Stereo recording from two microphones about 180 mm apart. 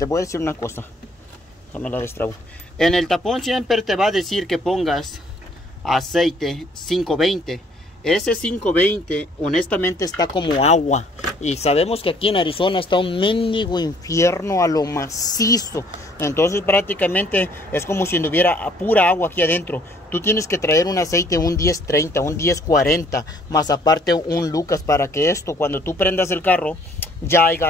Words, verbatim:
te voy a decir una cosa. Déjame la destrabo. En el tapón siempre te va a decir que pongas aceite cinco veinte. Ese cinco veinte honestamente está como agua. Y sabemos que aquí en Arizona está un mendigo infierno a lo macizo. Entonces prácticamente es como si hubiera pura agua aquí adentro. Tú tienes que traer un aceite, un diez treinta, un diez cuarenta. Más aparte un Lucas para que esto, cuando tú prendas el carro, ya haya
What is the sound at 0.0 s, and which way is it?
Speech, 15° left (ahead or behind).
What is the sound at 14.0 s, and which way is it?
Speech, 15° left (ahead or behind).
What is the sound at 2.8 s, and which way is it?
Speech, centre (ahead or behind).